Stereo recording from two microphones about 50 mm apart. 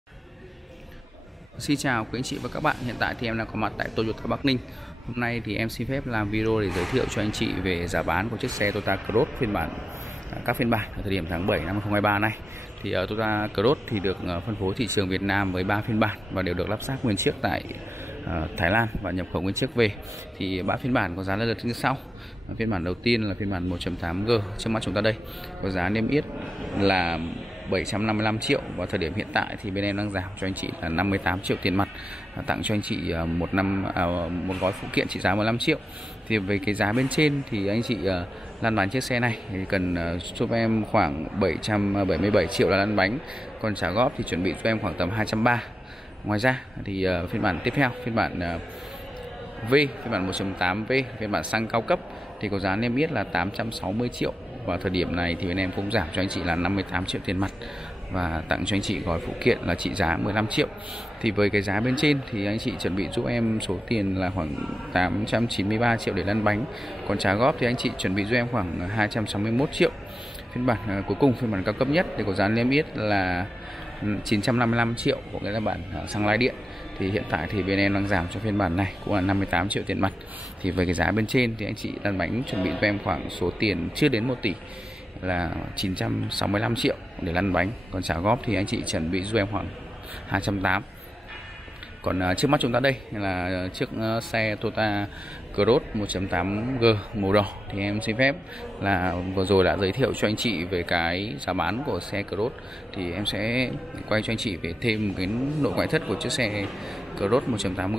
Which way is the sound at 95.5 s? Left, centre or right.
Right.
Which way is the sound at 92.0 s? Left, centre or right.
Right.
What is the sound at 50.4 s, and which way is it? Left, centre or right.
Speech, centre.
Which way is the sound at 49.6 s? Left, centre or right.
Right.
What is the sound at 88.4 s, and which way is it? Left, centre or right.
Speech, centre.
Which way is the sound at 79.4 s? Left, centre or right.
Right.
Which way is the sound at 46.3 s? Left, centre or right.
Centre.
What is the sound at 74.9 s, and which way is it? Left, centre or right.
Speech, right.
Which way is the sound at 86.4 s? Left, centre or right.
Centre.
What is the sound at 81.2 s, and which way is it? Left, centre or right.
Speech, centre.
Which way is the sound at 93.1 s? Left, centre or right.
Centre.